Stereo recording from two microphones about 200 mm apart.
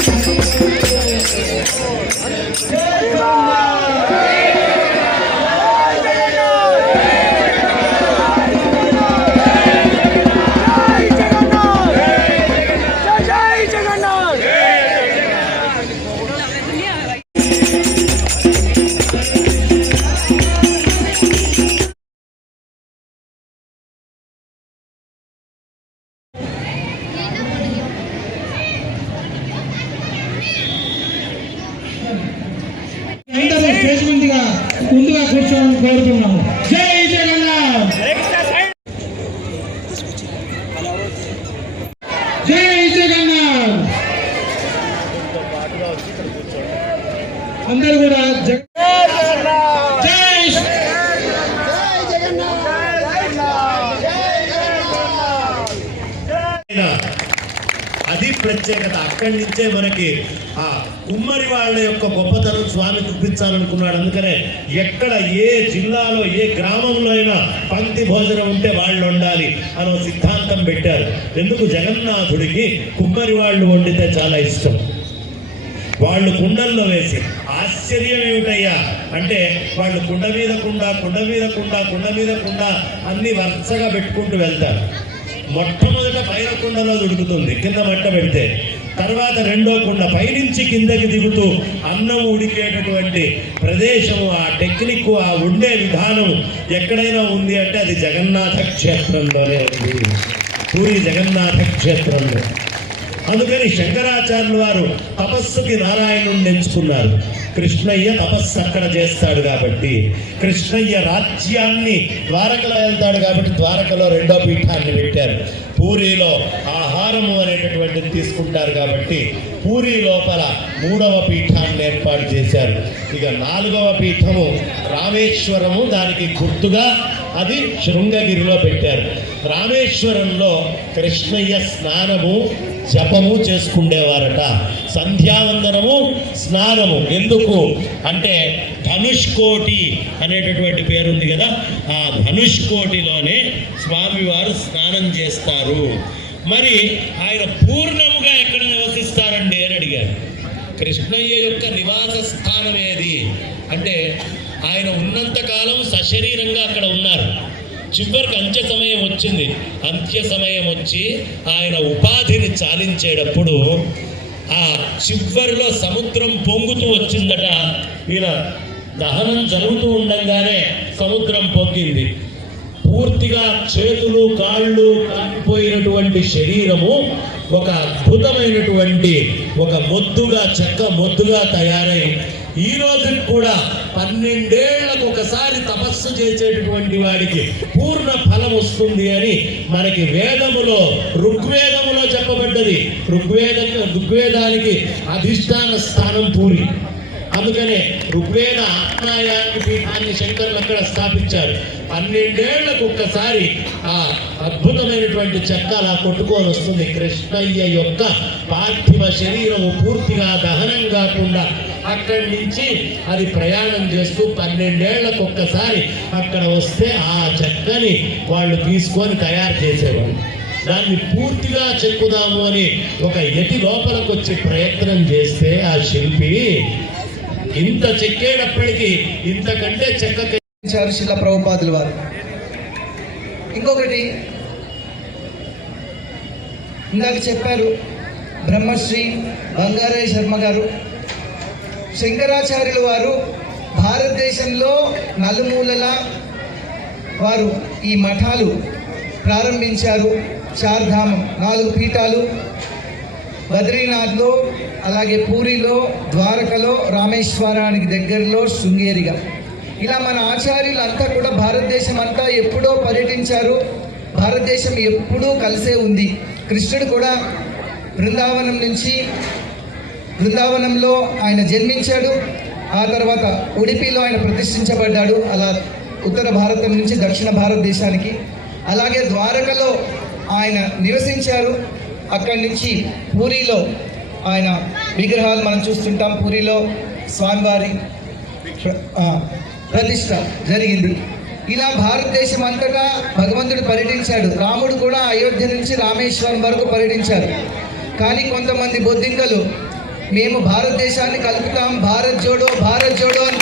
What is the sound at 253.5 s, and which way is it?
A man's voice, 45° right (ahead or behind).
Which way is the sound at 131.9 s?
50° right (ahead or behind).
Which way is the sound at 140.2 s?
70° left (ahead or behind).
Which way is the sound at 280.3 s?
40° right (ahead or behind).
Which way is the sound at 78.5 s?
50° right (ahead or behind).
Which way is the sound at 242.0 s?
45° right (ahead or behind).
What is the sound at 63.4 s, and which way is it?
A man's voice, 55° right (ahead or behind).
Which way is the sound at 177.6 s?
60° right (ahead or behind).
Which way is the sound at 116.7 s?
50° right (ahead or behind).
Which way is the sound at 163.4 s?
50° left (ahead or behind).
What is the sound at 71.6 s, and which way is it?
A man's voice, 50° right (ahead or behind).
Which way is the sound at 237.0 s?
50° right (ahead or behind).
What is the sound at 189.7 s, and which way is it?
A man's voice, 55° right (ahead or behind).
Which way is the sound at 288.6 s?
45° right (ahead or behind).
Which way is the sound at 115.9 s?
50° right (ahead or behind).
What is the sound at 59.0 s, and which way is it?
Speech, 55° right (ahead or behind).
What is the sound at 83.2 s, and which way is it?
A man's voice, 50° right (ahead or behind).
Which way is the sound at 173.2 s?
60° right (ahead or behind).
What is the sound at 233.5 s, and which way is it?
A man's voice, 50° right (ahead or behind).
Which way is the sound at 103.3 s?
50° right (ahead or behind).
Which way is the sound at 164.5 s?
55° left (ahead or behind).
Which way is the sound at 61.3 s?
55° right (ahead or behind).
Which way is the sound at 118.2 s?
50° right (ahead or behind).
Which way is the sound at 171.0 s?
60° right (ahead or behind).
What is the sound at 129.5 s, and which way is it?
A man's voice, 50° right (ahead or behind).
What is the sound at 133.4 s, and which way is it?
A man's voice, 45° right (ahead or behind).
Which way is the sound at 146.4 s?
70° left (ahead or behind).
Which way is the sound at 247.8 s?
45° right (ahead or behind).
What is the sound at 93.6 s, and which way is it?
A man's voice, 50° right (ahead or behind).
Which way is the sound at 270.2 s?
45° right (ahead or behind).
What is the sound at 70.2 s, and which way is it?
Music, 50° right (ahead or behind).